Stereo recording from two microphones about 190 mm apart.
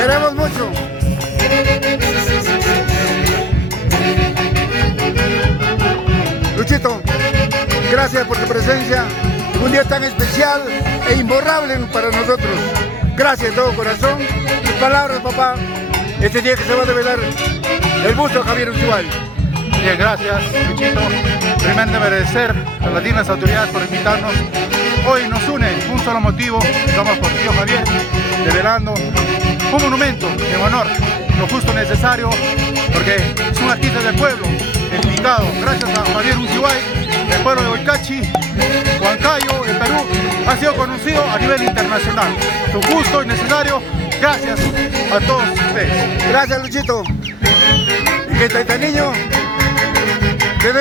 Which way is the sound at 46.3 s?
15° left (ahead or behind).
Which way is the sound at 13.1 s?
15° left (ahead or behind).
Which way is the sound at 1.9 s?
55° left (ahead or behind).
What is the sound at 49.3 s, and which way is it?
Music, 50° left (ahead or behind).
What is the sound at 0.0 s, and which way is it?
Music, 15° left (ahead or behind).